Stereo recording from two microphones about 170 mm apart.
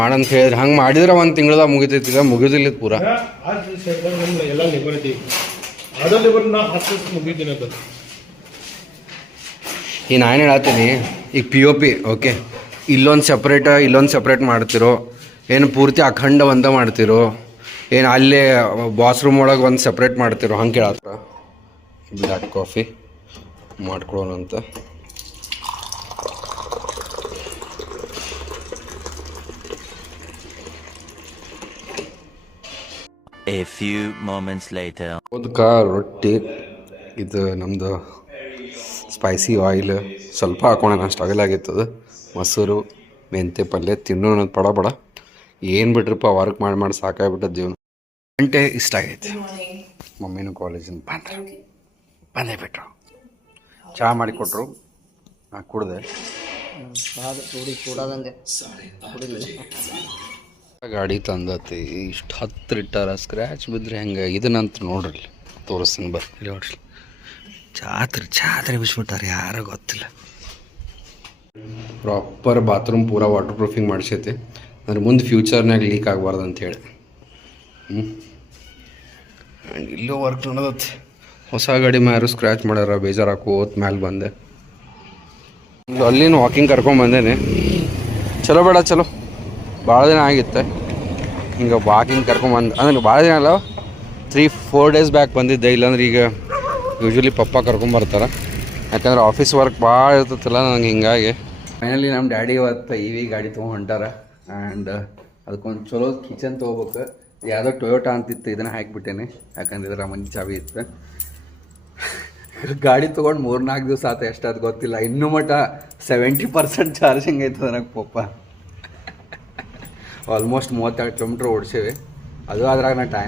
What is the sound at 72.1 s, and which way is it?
Speech, 5° left (ahead or behind).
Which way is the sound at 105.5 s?
30° left (ahead or behind).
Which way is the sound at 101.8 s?
20° left (ahead or behind).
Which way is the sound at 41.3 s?
15° right (ahead or behind).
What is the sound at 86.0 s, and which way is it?
Speech, 10° right (ahead or behind).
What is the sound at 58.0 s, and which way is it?
Speech, 5° right (ahead or behind).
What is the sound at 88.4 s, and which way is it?
Speech, 10° right (ahead or behind).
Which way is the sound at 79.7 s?
15° right (ahead or behind).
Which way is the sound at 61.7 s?
10° left (ahead or behind).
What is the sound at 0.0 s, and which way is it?
Speech, 5° right (ahead or behind).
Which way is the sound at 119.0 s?
20° left (ahead or behind).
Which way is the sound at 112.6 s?
15° left (ahead or behind).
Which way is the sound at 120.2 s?
15° left (ahead or behind).